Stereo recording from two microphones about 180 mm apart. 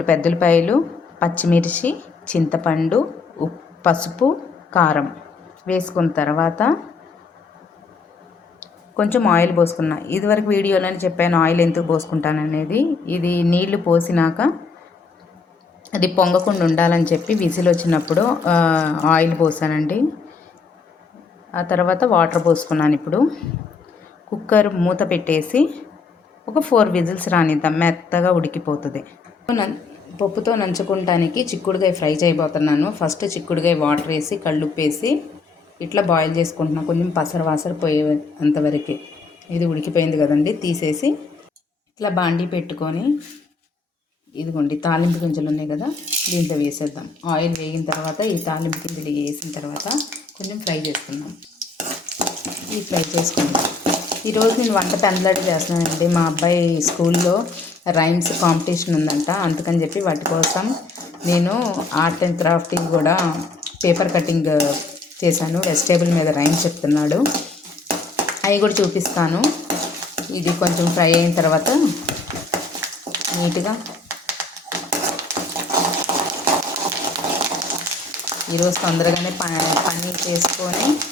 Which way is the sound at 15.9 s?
10° left (ahead or behind).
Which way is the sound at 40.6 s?
20° left (ahead or behind).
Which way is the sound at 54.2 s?
15° left (ahead or behind).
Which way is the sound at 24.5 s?
5° left (ahead or behind).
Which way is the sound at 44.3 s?
20° left (ahead or behind).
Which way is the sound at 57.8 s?
20° left (ahead or behind).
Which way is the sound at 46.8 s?
25° left (ahead or behind).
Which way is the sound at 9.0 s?
10° left (ahead or behind).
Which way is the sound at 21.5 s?
10° left (ahead or behind).